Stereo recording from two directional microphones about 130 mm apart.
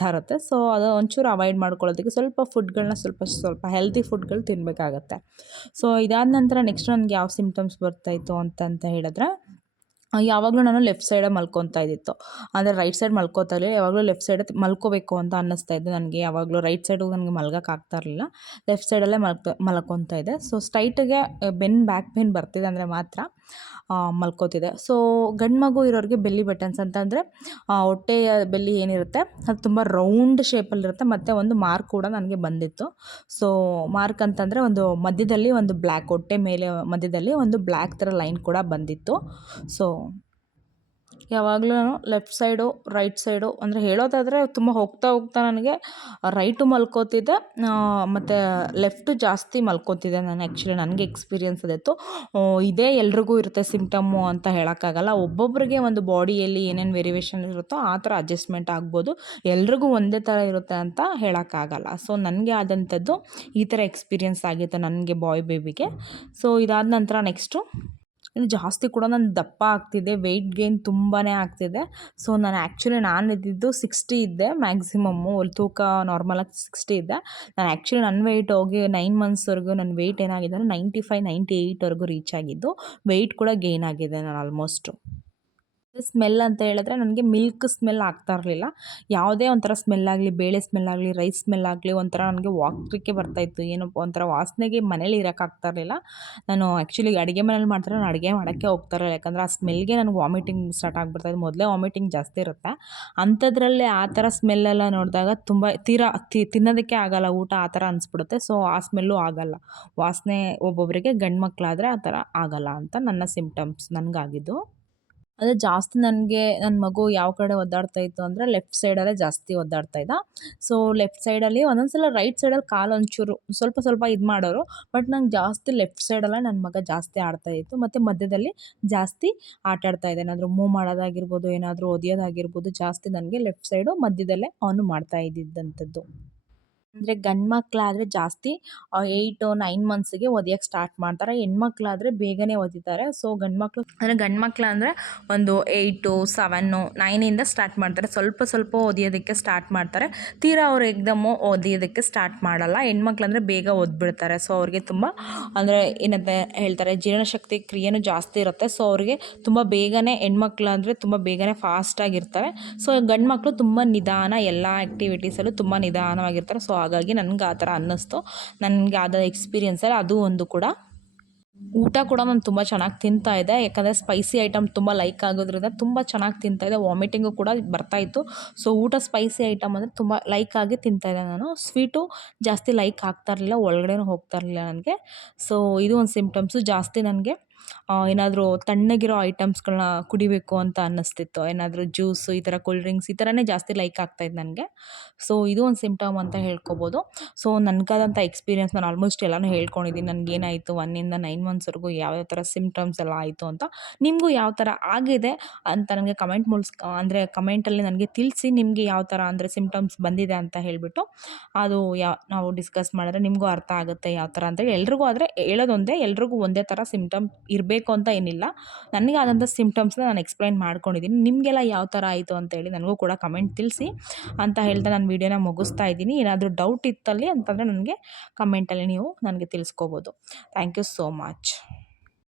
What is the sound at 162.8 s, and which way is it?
A woman's voice, 50° right (ahead or behind).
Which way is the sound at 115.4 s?
35° right (ahead or behind).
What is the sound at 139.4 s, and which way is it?
Speech, 35° right (ahead or behind).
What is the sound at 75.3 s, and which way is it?
A woman's voice, 40° right (ahead or behind).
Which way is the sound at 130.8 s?
45° right (ahead or behind).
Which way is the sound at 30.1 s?
15° right (ahead or behind).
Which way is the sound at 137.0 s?
45° right (ahead or behind).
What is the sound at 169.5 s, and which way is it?
Speech, 40° right (ahead or behind).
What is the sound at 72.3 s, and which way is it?
A woman's voice, 30° right (ahead or behind).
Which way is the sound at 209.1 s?
55° right (ahead or behind).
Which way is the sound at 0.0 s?
40° right (ahead or behind).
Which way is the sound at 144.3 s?
45° right (ahead or behind).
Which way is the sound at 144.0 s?
55° right (ahead or behind).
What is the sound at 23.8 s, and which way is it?
Speech, 30° right (ahead or behind).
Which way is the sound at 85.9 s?
45° right (ahead or behind).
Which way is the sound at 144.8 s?
30° right (ahead or behind).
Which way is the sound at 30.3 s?
30° right (ahead or behind).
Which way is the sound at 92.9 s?
50° right (ahead or behind).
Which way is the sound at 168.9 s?
60° right (ahead or behind).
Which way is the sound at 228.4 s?
60° right (ahead or behind).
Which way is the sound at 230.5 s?
45° right (ahead or behind).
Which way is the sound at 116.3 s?
40° right (ahead or behind).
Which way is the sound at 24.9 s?
25° right (ahead or behind).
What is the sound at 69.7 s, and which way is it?
A woman's voice, 35° right (ahead or behind).